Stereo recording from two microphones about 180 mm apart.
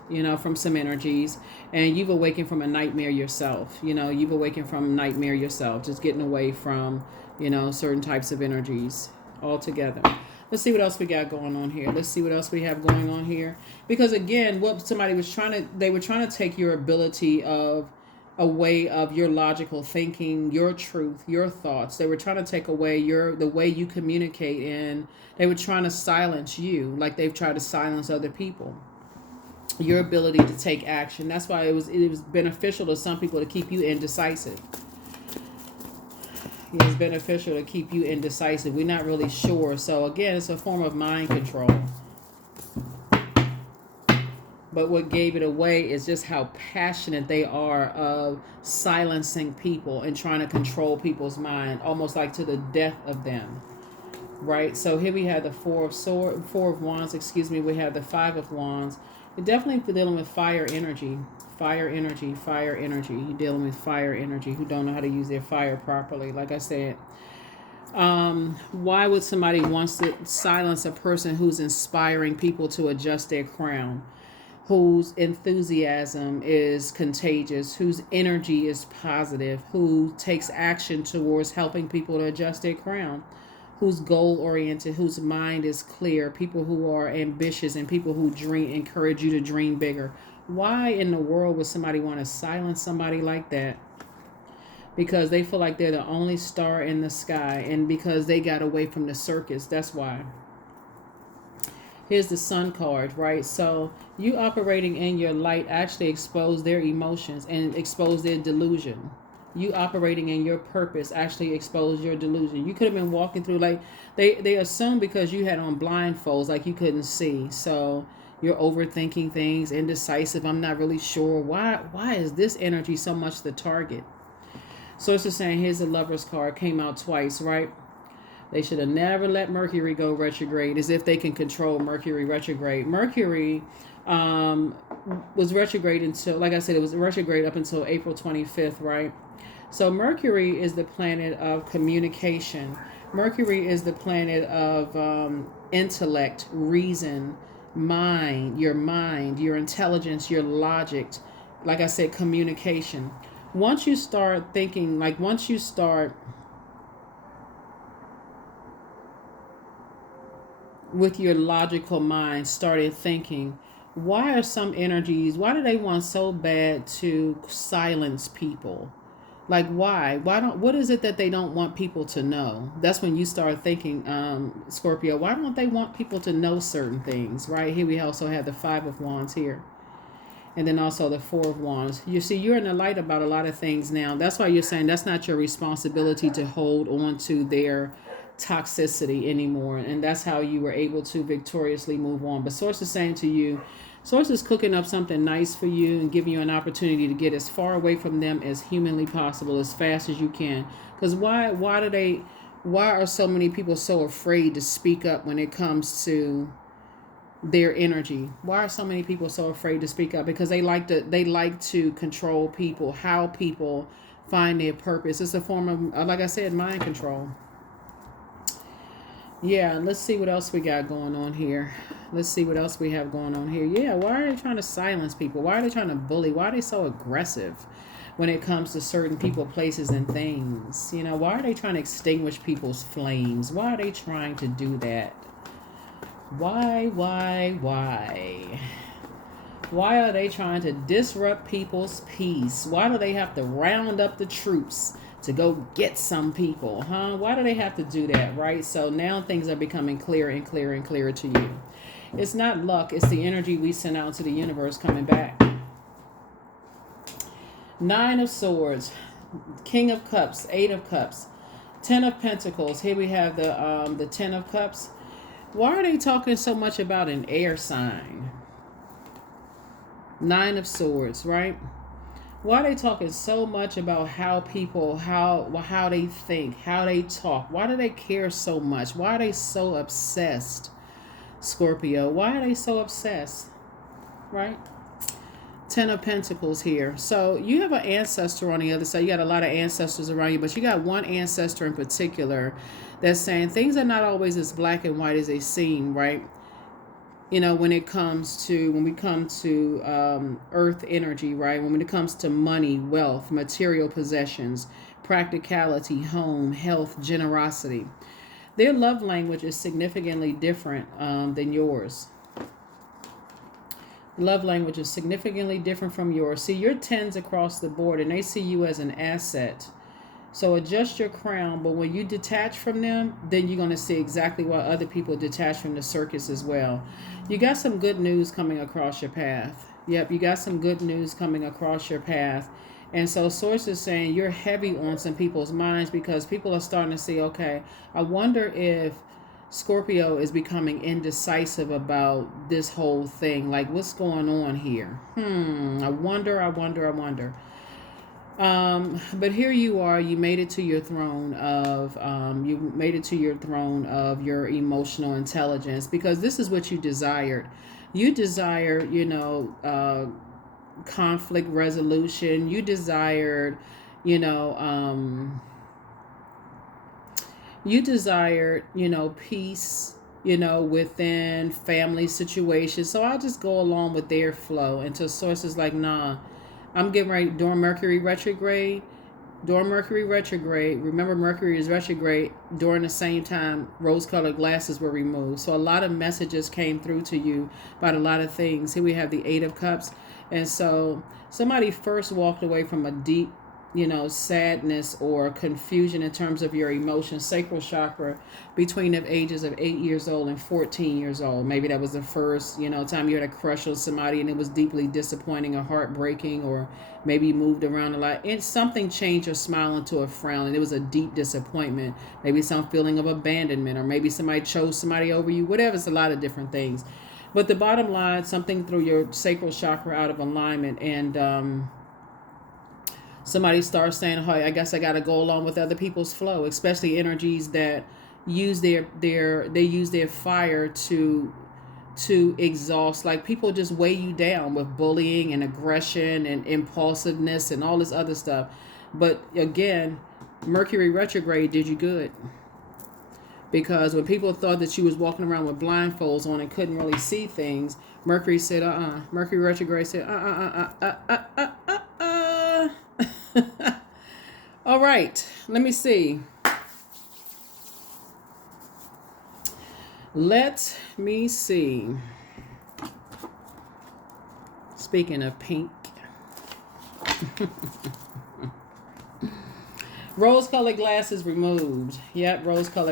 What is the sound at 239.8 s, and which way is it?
Speech, 45° left (ahead or behind).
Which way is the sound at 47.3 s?
55° left (ahead or behind).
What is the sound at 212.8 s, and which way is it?
Speech, 50° left (ahead or behind).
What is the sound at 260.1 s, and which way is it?
Speech, 50° left (ahead or behind).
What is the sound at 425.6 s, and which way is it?
Speech, 55° left (ahead or behind).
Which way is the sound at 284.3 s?
50° left (ahead or behind).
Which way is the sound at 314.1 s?
55° left (ahead or behind).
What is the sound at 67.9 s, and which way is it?
Speech, 50° left (ahead or behind).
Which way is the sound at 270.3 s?
55° left (ahead or behind).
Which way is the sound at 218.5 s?
50° left (ahead or behind).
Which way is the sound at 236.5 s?
50° left (ahead or behind).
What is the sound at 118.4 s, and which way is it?
Speech, 50° left (ahead or behind).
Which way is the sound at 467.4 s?
55° left (ahead or behind).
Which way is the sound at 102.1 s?
50° left (ahead or behind).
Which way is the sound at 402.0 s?
55° left (ahead or behind).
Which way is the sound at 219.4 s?
55° left (ahead or behind).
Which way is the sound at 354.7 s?
50° left (ahead or behind).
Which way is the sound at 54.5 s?
50° left (ahead or behind).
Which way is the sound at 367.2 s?
55° left (ahead or behind).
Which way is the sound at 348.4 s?
55° left (ahead or behind).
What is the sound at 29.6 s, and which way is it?
Speech, 50° left (ahead or behind).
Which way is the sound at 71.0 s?
60° left (ahead or behind).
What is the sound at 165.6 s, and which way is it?
Speech, 50° left (ahead or behind).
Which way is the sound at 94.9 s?
50° left (ahead or behind).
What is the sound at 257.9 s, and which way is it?
Speech, 50° left (ahead or behind).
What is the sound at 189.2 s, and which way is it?
Speech, 45° left (ahead or behind).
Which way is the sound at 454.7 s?
65° left (ahead or behind).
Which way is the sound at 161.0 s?
50° left (ahead or behind).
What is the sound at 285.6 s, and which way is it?
Speech, 55° left (ahead or behind).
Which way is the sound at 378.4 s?
60° left (ahead or behind).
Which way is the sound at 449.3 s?
60° left (ahead or behind).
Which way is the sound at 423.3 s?
55° left (ahead or behind).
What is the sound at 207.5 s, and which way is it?
Speech, 55° left (ahead or behind).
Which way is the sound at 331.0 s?
55° left (ahead or behind).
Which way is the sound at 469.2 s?
55° left (ahead or behind).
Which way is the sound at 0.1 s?
50° left (ahead or behind).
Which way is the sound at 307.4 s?
60° left (ahead or behind).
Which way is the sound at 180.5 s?
50° left (ahead or behind).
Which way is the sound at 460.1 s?
55° left (ahead or behind).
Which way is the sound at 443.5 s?
60° left (ahead or behind).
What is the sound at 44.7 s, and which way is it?
Speech, 50° left (ahead or behind).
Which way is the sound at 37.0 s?
50° left (ahead or behind).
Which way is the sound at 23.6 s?
55° left (ahead or behind).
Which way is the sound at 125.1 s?
50° left (ahead or behind).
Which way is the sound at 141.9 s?
55° left (ahead or behind).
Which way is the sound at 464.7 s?
60° left (ahead or behind).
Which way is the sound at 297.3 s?
60° left (ahead or behind).